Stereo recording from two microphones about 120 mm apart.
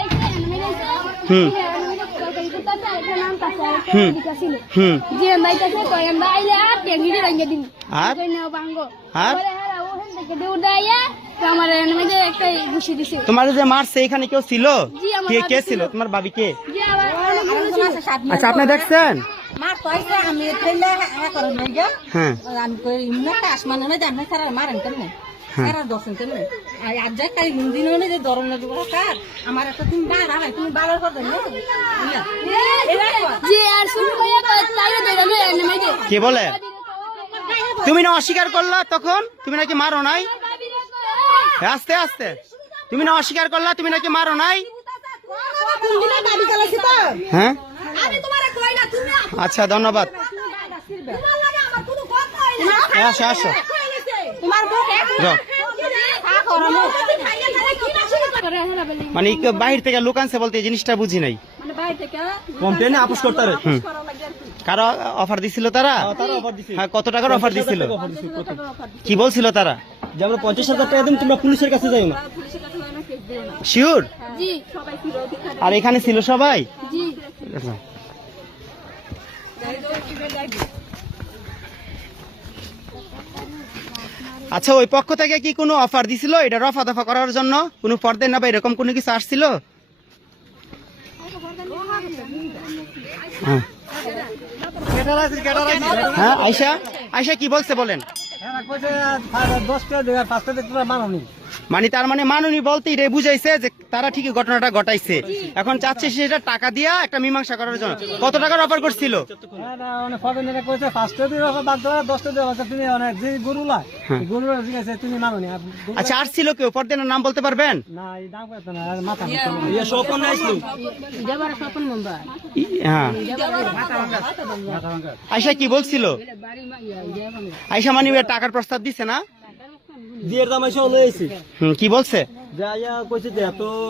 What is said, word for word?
হুম তোমার যে মারছে এখানে কেউ ছিল? কে কে ছিল? তোমার ভাবি কে? আচ্ছা আপনি দেখছেন? হ্যাঁ দর্শন কেমনি আজ যাই তাই দিন যে দরম না দিব কার আমার একটা তুমি বাড়া ভাই তুমি বাড়ার কথা না জি আর শুনো ভাইয়া তাই দেখালে এনে কে বলে? তুমি না অস্বীকার করলা তখন? তুমি নাকি মারো নাই? আস্তে আস্তে তুমি না অস্বীকার করলা তুমি নাকি মারো নাই? হ্যাঁ আচ্ছা ধন্যবাদ। আসো আসো মানে বাহির থেকে লোক আনছে বলতে এই জিনিসটা বুঝি নাই। কমপ্লেনে আপোষ করতে পারে। কারো অফার দিছিল তারা? হ্যাঁ কত টাকার অফার দিছিল? কি বলছিল তারা? যে আমরা পঞ্চাশ হাজার টাকা দিন তোমরা পুলিশের কাছে যাই না। শিওর? আর এখানে ছিল সবাই? আচ্ছা ওই পক্ষ থেকে কি কোনো অফার দিছিল এটা রফা দফা করার জন্য? কোনো পর্দা না বা এরকম কোনো কিছু আসছিল? হ্যাঁ আয়শা আয়শা কি বলছে বলেন? মানে তার মানে মাননি বলতে এটাই বুঝাইছে যে তারা ঠিকই ঘটনাটা ঘটাইছে, এখন চাচ্ছে সেটা টাকা দিয়া একটা মীমাংসা করার জন্য। কত টাকার অফার করছিল? আচ্ছা আর ছিল কেউ? পর্দার নাম বলতে পারবেন? আয়শা কি বলছিল? আয়শা মানে টাকার প্রস্তাব দিছে না? কি বলছে?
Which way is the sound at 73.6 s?
20° left (ahead or behind).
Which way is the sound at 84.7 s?
30° left (ahead or behind).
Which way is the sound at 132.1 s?
20° left (ahead or behind).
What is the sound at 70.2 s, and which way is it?
A man's voice, 40° right (ahead or behind).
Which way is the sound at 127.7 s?
20° left (ahead or behind).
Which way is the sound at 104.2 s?
10° left (ahead or behind).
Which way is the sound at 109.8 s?
20° left (ahead or behind).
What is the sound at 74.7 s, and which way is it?
Speech, 5° left (ahead or behind).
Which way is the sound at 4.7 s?
Centre (ahead or behind).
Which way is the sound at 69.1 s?
10° left (ahead or behind).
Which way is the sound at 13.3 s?
20° left (ahead or behind).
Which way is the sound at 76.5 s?
25° left (ahead or behind).